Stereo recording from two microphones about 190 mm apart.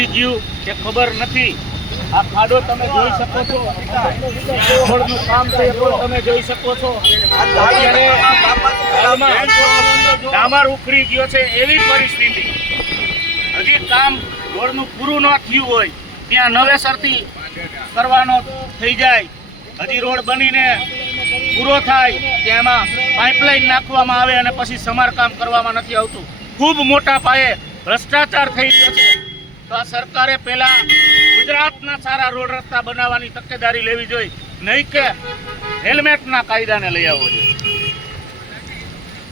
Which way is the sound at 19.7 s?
10° right (ahead or behind).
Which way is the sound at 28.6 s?
60° left (ahead or behind).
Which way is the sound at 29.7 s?
5° right (ahead or behind).